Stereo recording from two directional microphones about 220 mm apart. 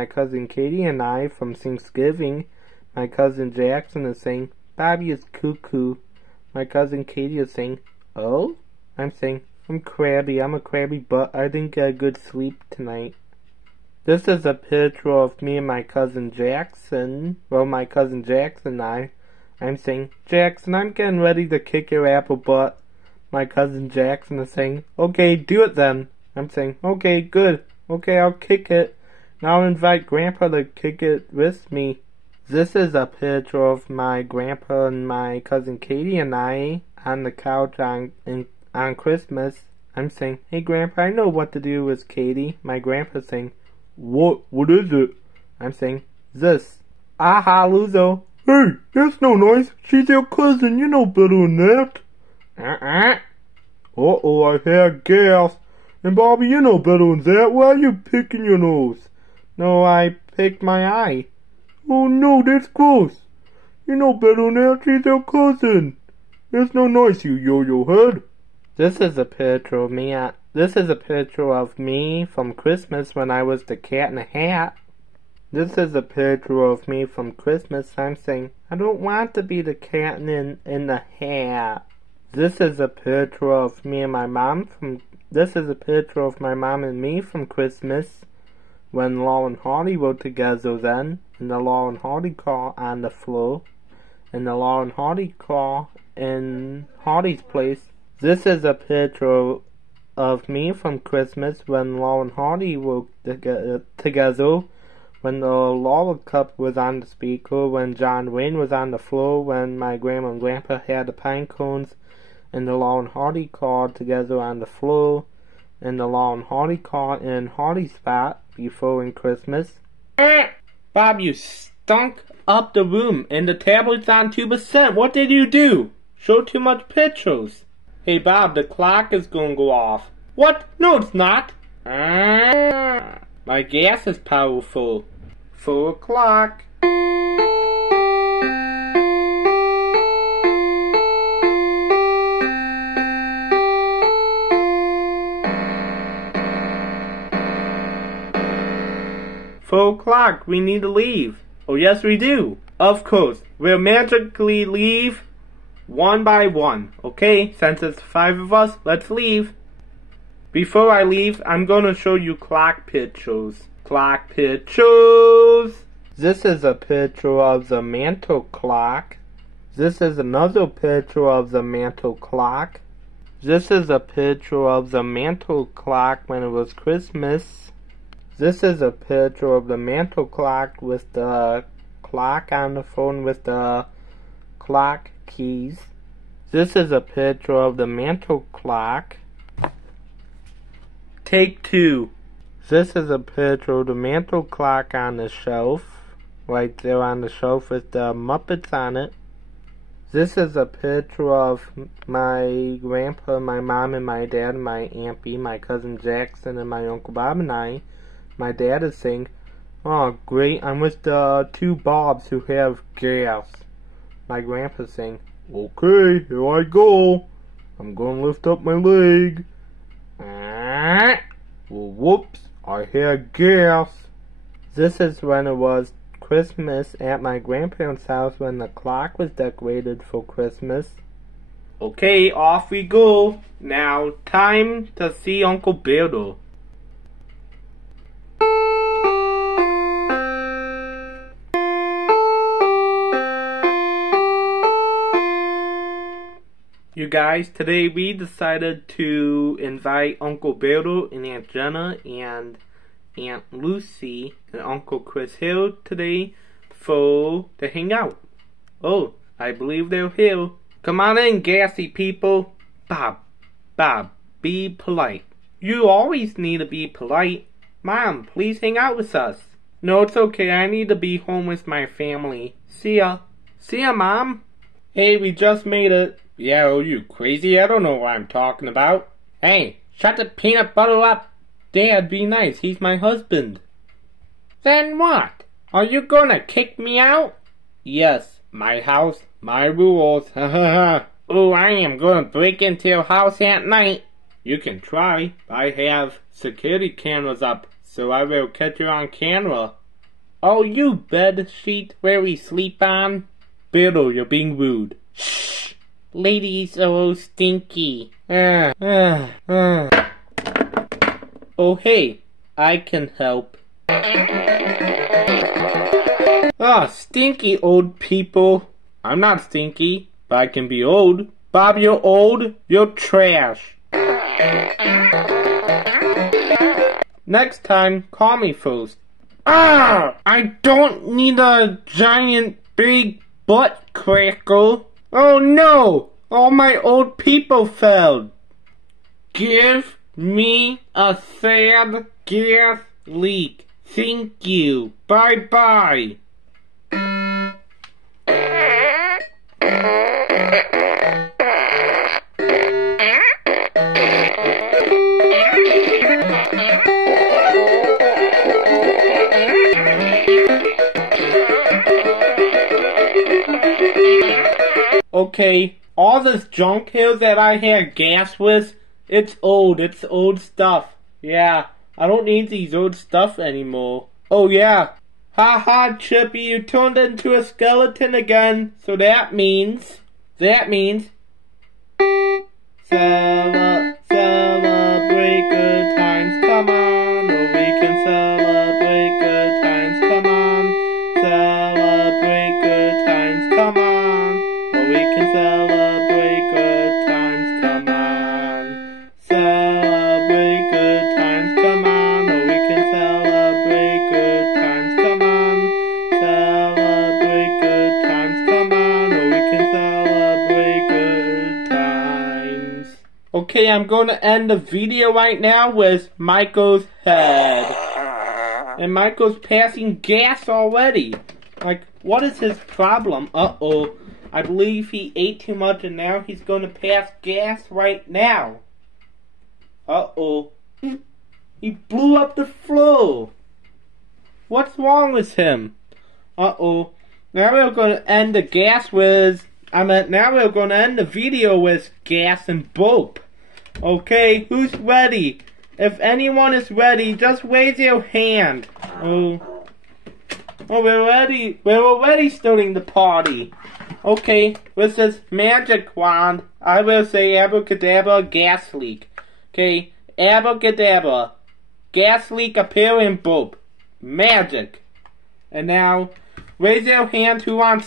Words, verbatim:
My cousin Katie and I from Thanksgiving. My cousin Jackson is saying, Bobby is cuckoo. My cousin Katie is saying, oh? I'm saying, I'm crabby, I'm a crabby, but I didn't get a good sleep tonight. This is a picture of me and my cousin Jackson. Well, my cousin Jackson and I. I'm saying, Jackson, I'm getting ready to kick your apple butt. My cousin Jackson is saying, okay, do it then. I'm saying, okay, good. Okay, I'll kick it. Now I'll invite Grandpa to kick it with me. This is a picture of my grandpa and my cousin Katie and I on the couch on in, on Christmas. I'm saying, hey Grandpa, I know what to do with Katie. My grandpa's saying, What? What is it? I'm saying, this. Aha, Luzo. Hey, that's no noise. She's your cousin. You know better than that. Uh-uh. Uh-oh, I had gas. And Bobby, you know better than that. Why are you picking your nose? No, I picked my eye. Oh no, that's gross. You know better than that. She's your cousin. That's no noise, you yo-yo head. This is a picture of me at This is a picture of me from Christmas when I was the cat in a hat. This is a picture of me from Christmas. I'm saying, I don't want to be the cat in, in the hat. This is a picture of me and my mom from, this is a picture of my mom and me from Christmas when Law and Hardy were together then, in the Law and Hardy car on the floor, in the Law and Hardy car in Hardy's place. This is a picture of me from Christmas when Law and Hardy were together, when the Law Cup was on the speaker, when John Wayne was on the floor, when my grandma and grandpa had the pine cones, and the Law and Hardy car together on the floor, and the Law and Hardy car in Hardy's spot before in Christmas. Bob, you stunk up the room, and the tablet's on two percent. What did you do? Show too much pictures. Hey Bob, the clock is gonna go off. What? No, it's not. My gas is powerful. Four o'clock. Four o'clock. We need to leave. Oh yes, we do. Of course. We'll magically leave one by one. Okay, since it's five of us, let's leave. Before I leave, I'm going to show you clock pictures. Clock pictures. This is a picture of the mantle clock. This is another picture of the mantle clock. This is a picture of the mantle clock when it was Christmas. This is a picture of the mantle clock with the clock on the phone with the clock keys. This is a picture of the mantle clock. Take two. This is a picture of the mantle clock on the shelf. Right there on the shelf with the Muppets on it. This is a picture of my grandpa, my mom, and my dad, and my Aunt B, my cousin Jackson, and my Uncle Bob and I. My dad is saying, oh great, I'm with the two Bobs who have gas. My grandpa's saying, okay, here I go. I'm gonna lift up my leg. Well, whoops, I had gas. This is when it was Christmas at my grandparents' house when the clock was decorated for Christmas. Okay, off we go. Now, time to see Uncle Beardo. You guys, today we decided to invite Uncle Beto and Aunt Jenna and Aunt Lucy and Uncle Chris Hill today for to hang out. Oh, I believe they're here. Come on in, gassy people. Bob, Bob, be polite. You always need to be polite. Mom, please hang out with us. No, it's okay. I need to be home with my family. See ya. See ya, Mom. Hey, we just made it. Yeah, oh, you crazy? I don't know what I'm talking about. Hey, shut the peanut butter up. Dad, be nice. He's my husband. Then what? Are you gonna kick me out? Yes, my house, my rules. Ha ha ha. Oh, I am gonna break into your house at night. You can try. I have security cameras up, so I will catch you on camera. Oh, you bed sheet where we sleep on? Beto, you're being rude. Shh. Ladies are all stinky. Ah, ah, ah. Oh, hey, I can help. Ah, stinky old people. I'm not stinky, but I can be old. Bob, you're old. You're trash. Next time, call me first. Ah! I don't need a giant big butt cracker. Oh no! All my old people fell. Give me a sad gas leak. Thank you. Bye bye. Okay, all this junk here that I had gas with, it's old, it's old stuff. Yeah, I don't need these old stuff anymore. Oh yeah, ha ha Chippy, you turned into a skeleton again. So that means, that means, Cele celebrate good times, come on. Oh, we can celebrate good times, come on. Celebrate good times, come on. We can celebrate good times, come on. Celebrate good times, come on. Oh, we can celebrate good times, come on. Celebrate good times, come on. Oh, we can celebrate good times. Okay, I'm going to end the video right now with Michael's head. And Michael's passing gas already. Like, what is his problem? Uh-oh. I believe he ate too much and now he's going to pass gas right now. Uh-oh. He blew up the floor. What's wrong with him? Uh-oh. Now we're going to end the gas with... I mean, now we're going to end the video with gas and burp. Okay, who's ready? If anyone is ready, just raise your hand. Oh, oh we're ready. We're already starting the party. Okay, with this magic wand, I will say abracadabra, gas leak. Okay, abracadabra, gas leak, appear and burp. Magic. And now, raise your hand who wants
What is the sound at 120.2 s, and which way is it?
Speech, 30° right (ahead or behind).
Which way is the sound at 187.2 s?
10° right (ahead or behind).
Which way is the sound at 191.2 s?
10° right (ahead or behind).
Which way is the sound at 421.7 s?
25° right (ahead or behind).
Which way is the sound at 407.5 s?
50° right (ahead or behind).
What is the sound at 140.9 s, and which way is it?
Music, 45° right (ahead or behind).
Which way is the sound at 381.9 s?
50° right (ahead or behind).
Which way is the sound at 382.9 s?
30° right (ahead or behind).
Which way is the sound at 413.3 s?
20° right (ahead or behind).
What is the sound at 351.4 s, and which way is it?
Fart, 40° right (ahead or behind).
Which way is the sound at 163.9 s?
10° right (ahead or behind).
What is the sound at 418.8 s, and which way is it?
Speech, 25° right (ahead or behind).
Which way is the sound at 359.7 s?
30° right (ahead or behind).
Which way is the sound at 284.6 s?
20° right (ahead or behind).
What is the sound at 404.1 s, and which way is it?
Music, 50° right (ahead or behind).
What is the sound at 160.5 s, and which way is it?
Speech, 10° right (ahead or behind).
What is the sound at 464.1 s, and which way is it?
Speech, 20° right (ahead or behind).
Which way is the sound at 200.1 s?
10° right (ahead or behind).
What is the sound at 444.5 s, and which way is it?
Speech, 40° right (ahead or behind).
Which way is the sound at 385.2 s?
30° right (ahead or behind).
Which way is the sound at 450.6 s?
35° right (ahead or behind).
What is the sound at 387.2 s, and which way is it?
Music, 45° right (ahead or behind).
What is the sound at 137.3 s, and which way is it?
Music, 45° right (ahead or behind).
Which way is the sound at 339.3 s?
25° right (ahead or behind).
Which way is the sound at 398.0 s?
25° right (ahead or behind).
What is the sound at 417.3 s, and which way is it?
Wail, 25° left (ahead or behind).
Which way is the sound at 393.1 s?
30° right (ahead or behind).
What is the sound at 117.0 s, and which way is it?
Speech, 10° right (ahead or behind).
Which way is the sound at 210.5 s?
15° right (ahead or behind).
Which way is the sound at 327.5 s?
15° right (ahead or behind).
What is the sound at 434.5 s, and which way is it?
Speech, 25° right (ahead or behind).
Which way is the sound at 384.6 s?
50° right (ahead or behind).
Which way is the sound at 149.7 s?
10° right (ahead or behind).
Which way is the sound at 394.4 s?
50° right (ahead or behind).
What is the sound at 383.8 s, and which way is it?
Music, 50° right (ahead or behind).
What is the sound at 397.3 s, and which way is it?
Music, 50° right (ahead or behind).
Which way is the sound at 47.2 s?
10° right (ahead or behind).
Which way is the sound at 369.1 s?
25° right (ahead or behind).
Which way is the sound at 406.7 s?
50° right (ahead or behind).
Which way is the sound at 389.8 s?
50° right (ahead or behind).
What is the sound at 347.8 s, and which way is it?
Fart, 30° right (ahead or behind).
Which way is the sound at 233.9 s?
10° right (ahead or behind).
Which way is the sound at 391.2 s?
30° right (ahead or behind).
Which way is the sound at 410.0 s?
50° right (ahead or behind).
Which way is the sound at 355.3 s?
30° right (ahead or behind).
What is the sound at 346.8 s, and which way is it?
Keyboard, 50° right (ahead or behind).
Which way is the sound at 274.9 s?
25° right (ahead or behind).